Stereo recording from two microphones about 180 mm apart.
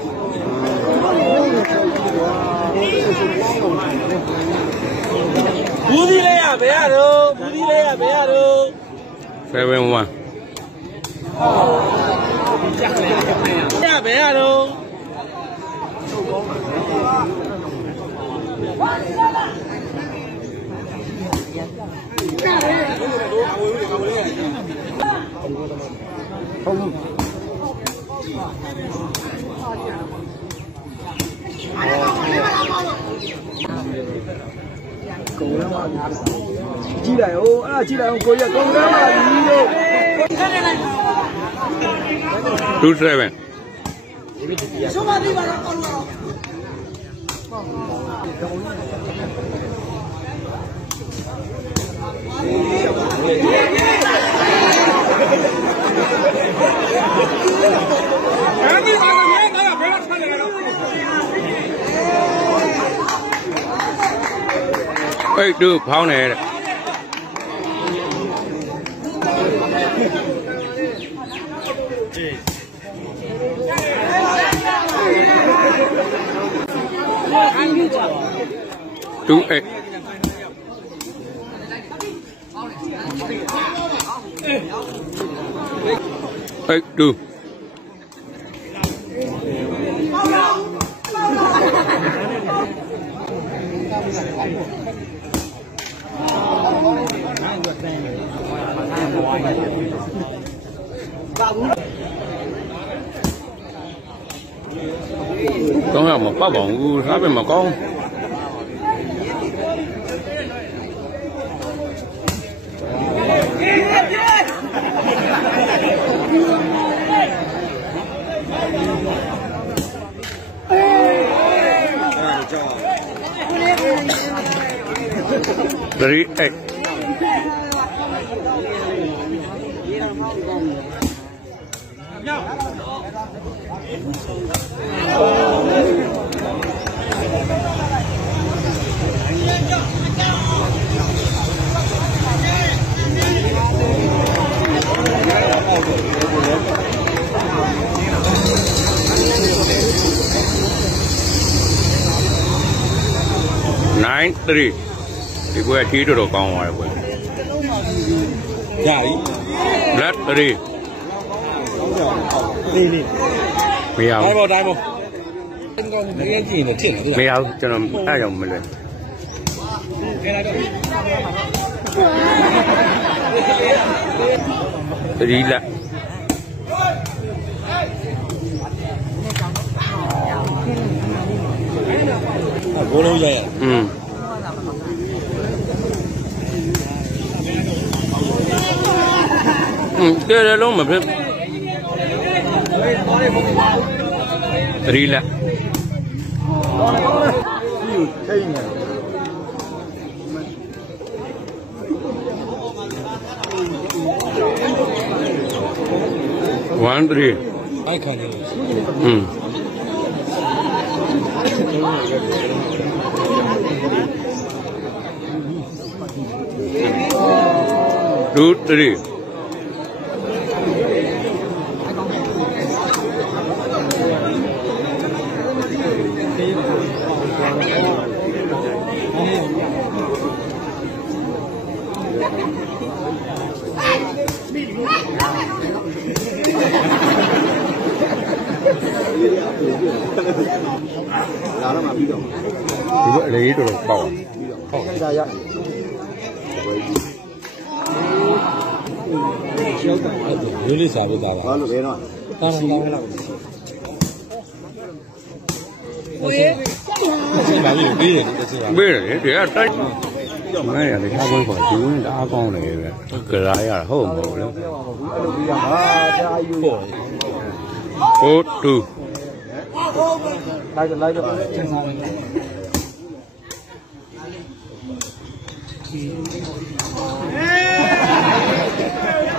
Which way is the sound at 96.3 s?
65° right (ahead or behind).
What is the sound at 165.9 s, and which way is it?
Speech, 55° right (ahead or behind).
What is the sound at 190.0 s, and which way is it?
Speech, centre (ahead or behind).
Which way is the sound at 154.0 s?
5° right (ahead or behind).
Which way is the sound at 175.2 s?
5° right (ahead or behind).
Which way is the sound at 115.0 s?
60° right (ahead or behind).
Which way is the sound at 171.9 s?
60° right (ahead or behind).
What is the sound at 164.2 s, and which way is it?
Speech, 45° right (ahead or behind).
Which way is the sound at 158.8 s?
45° right (ahead or behind).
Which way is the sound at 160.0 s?
Centre (ahead or behind).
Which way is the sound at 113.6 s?
65° right (ahead or behind).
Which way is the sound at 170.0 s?
60° right (ahead or behind).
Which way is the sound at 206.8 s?
5° right (ahead or behind).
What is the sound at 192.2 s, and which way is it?
Vehicle, 60° right (ahead or behind).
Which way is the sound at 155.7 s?
Centre (ahead or behind).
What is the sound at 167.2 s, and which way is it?
Speech, 10° right (ahead or behind).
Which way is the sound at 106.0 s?
25° right (ahead or behind).